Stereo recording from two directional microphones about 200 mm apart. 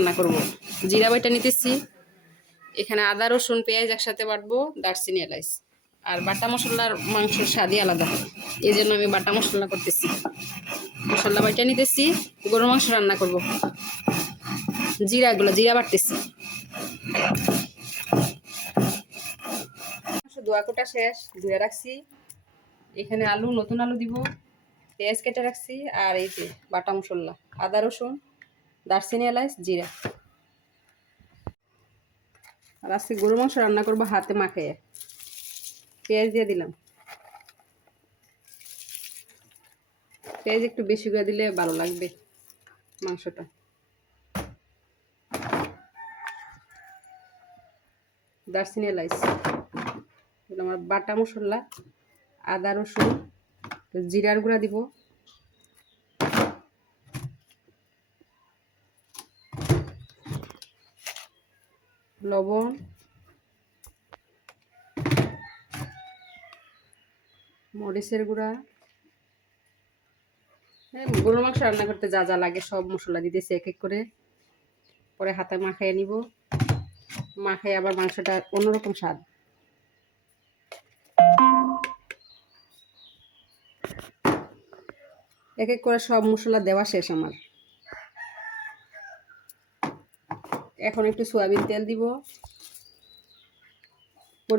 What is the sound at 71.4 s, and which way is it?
Speech, 50° right (ahead or behind).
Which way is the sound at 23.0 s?
35° right (ahead or behind).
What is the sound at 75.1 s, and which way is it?
Speech, 40° right (ahead or behind).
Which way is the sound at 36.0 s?
35° right (ahead or behind).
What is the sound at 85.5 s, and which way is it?
Speech, 40° right (ahead or behind).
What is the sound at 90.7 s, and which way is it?
Speech, 45° right (ahead or behind).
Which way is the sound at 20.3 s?
35° right (ahead or behind).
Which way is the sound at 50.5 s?
30° right (ahead or behind).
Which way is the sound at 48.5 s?
35° right (ahead or behind).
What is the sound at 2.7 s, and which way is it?
Speech, 5° left (ahead or behind).